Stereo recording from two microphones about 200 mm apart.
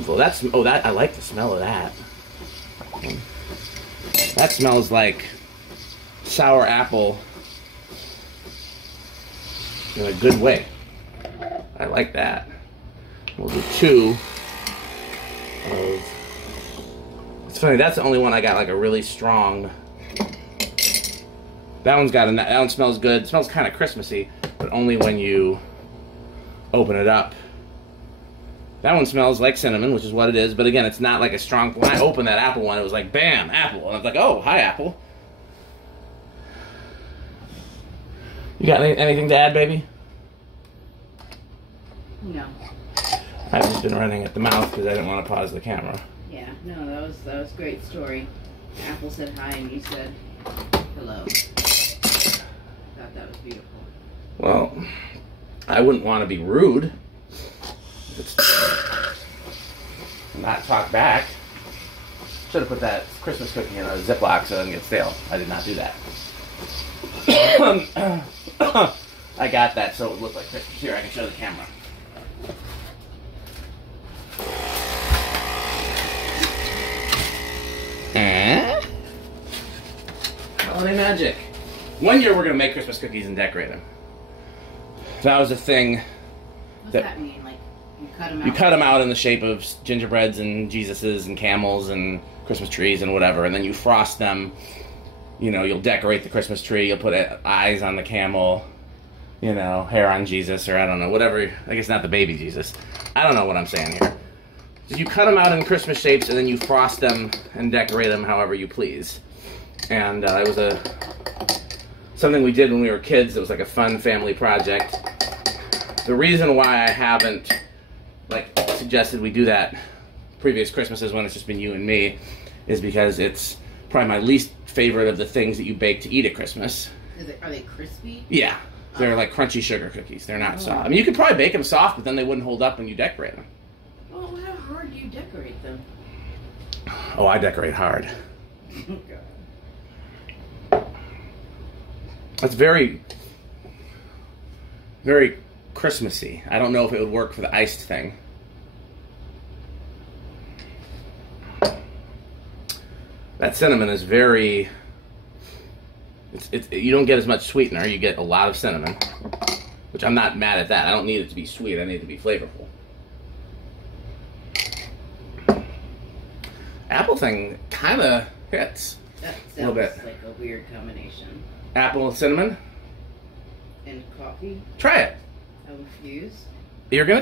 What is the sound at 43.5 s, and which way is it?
Speech, 40° right (ahead or behind).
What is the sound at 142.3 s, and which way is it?
Speech, 50° right (ahead or behind).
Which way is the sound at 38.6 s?
25° right (ahead or behind).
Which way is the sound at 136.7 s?
55° right (ahead or behind).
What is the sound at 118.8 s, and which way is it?
Speech, 55° right (ahead or behind).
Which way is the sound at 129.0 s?
55° right (ahead or behind).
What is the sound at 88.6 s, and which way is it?
Speech, 45° right (ahead or behind).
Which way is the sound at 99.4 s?
25° right (ahead or behind).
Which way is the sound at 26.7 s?
60° right (ahead or behind).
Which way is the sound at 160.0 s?
50° right (ahead or behind).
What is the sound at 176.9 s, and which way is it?
Speech, 50° right (ahead or behind).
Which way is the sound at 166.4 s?
55° right (ahead or behind).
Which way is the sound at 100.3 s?
35° right (ahead or behind).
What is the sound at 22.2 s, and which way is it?
Speech, 55° right (ahead or behind).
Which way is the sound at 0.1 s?
45° right (ahead or behind).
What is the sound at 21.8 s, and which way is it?
Speech, 50° right (ahead or behind).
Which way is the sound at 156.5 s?
55° right (ahead or behind).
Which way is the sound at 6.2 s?
55° right (ahead or behind).